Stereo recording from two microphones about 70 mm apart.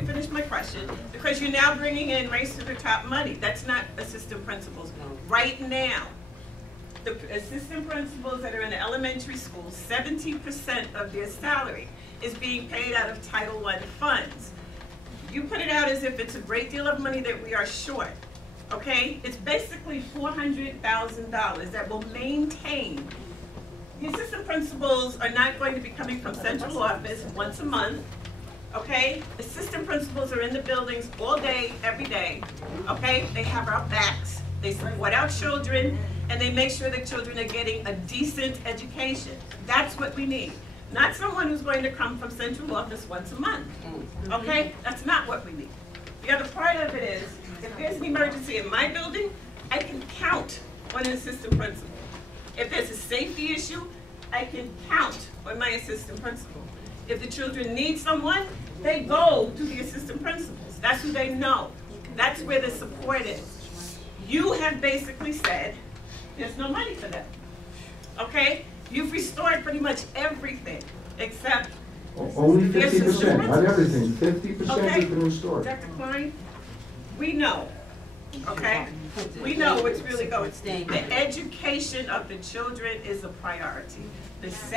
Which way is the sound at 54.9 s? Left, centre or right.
Centre.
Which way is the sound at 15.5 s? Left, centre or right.
Centre.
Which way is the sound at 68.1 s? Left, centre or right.
Centre.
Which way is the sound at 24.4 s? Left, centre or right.
Centre.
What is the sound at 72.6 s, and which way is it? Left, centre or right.
A woman's voice, centre.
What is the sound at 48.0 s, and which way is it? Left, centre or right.
A man's voice, centre.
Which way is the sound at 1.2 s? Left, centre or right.
Centre.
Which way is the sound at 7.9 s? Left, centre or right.
Centre.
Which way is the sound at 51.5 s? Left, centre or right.
Left.